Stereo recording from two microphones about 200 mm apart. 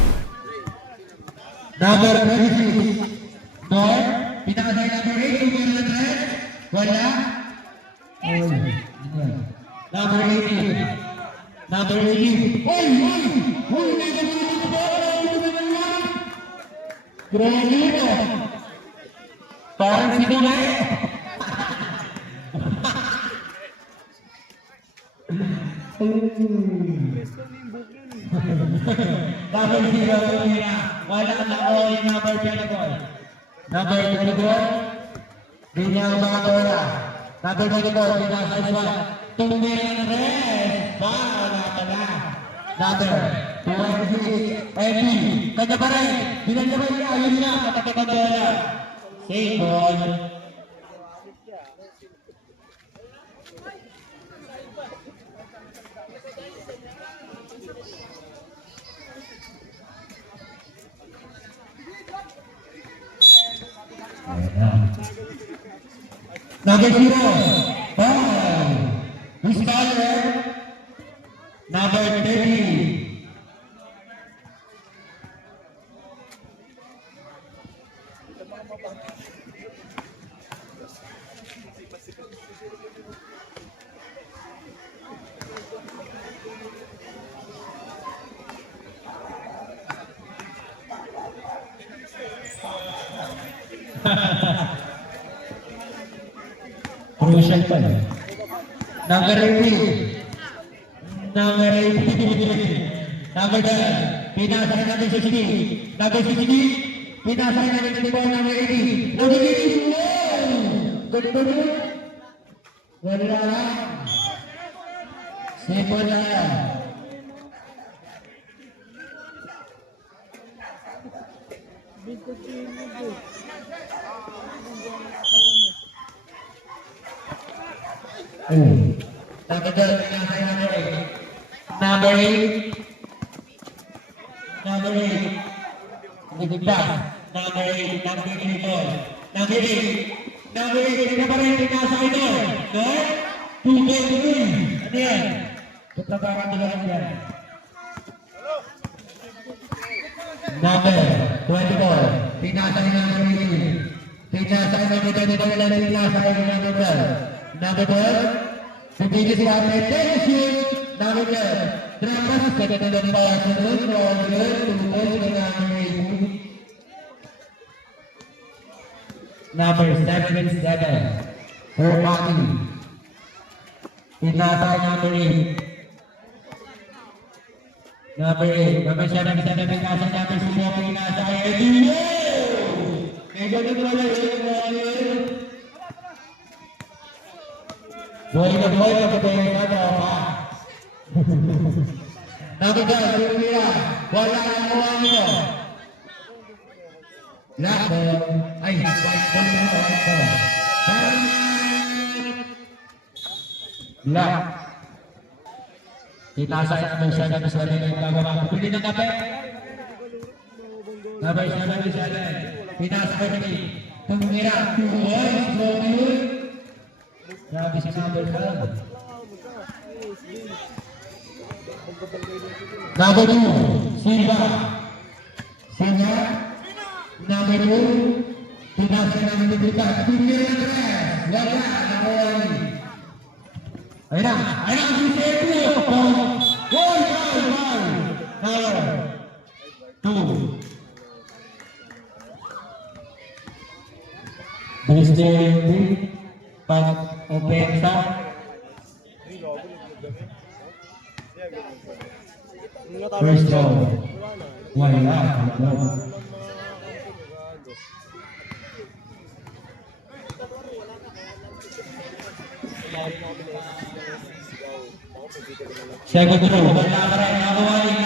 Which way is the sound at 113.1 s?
45° left (ahead or behind).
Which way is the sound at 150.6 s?
35° left (ahead or behind).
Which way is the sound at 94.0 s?
35° right (ahead or behind).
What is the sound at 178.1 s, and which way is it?
A man's voice, 25° right (ahead or behind).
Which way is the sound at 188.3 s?
30° left (ahead or behind).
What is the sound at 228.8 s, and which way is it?
Music, 45° left (ahead or behind).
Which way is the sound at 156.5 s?
45° left (ahead or behind).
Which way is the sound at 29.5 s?
35° right (ahead or behind).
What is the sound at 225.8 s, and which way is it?
Music, 45° left (ahead or behind).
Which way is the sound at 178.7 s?
25° right (ahead or behind).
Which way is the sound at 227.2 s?
45° left (ahead or behind).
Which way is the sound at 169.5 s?
35° left (ahead or behind).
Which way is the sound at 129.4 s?
45° left (ahead or behind).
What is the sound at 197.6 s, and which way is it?
Music, 45° left (ahead or behind).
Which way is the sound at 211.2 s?
30° right (ahead or behind).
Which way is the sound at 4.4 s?
45° right (ahead or behind).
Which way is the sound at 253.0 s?
35° right (ahead or behind).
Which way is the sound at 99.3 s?
5° left (ahead or behind).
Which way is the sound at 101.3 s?
35° left (ahead or behind).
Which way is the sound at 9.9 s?
30° right (ahead or behind).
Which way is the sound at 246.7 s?
35° right (ahead or behind).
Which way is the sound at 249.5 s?
35° right (ahead or behind).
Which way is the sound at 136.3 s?
25° right (ahead or behind).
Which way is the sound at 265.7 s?
35° right (ahead or behind).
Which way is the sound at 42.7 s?
20° left (ahead or behind).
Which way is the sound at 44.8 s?
20° right (ahead or behind).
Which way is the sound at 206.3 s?
Centre (ahead or behind).